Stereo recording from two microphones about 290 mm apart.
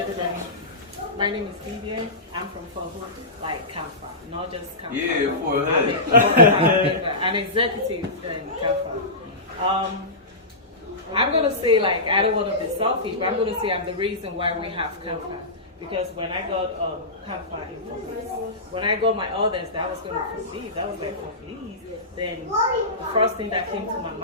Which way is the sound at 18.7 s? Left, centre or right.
Centre.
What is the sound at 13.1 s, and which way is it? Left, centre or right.
A woman's voice, centre.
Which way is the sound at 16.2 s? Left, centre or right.
Centre.